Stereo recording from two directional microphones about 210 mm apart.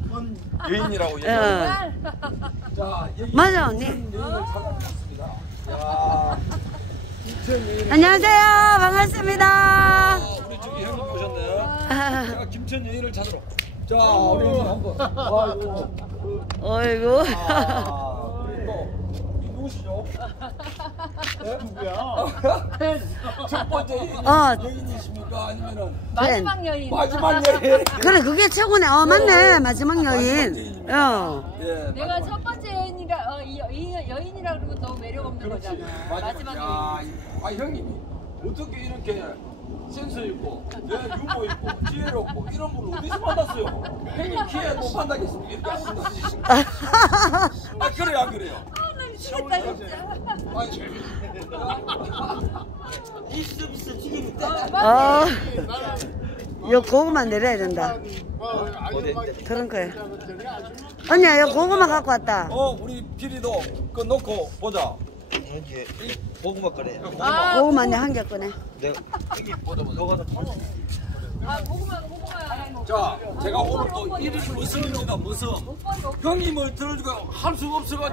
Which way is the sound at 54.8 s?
5° left (ahead or behind).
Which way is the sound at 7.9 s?
5° right (ahead or behind).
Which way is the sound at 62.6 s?
5° right (ahead or behind).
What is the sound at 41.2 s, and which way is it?
Speech, 5° left (ahead or behind).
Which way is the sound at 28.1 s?
20° left (ahead or behind).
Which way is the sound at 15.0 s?
10° right (ahead or behind).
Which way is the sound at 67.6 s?
20° left (ahead or behind).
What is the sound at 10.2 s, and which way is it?
Speech, 40° left (ahead or behind).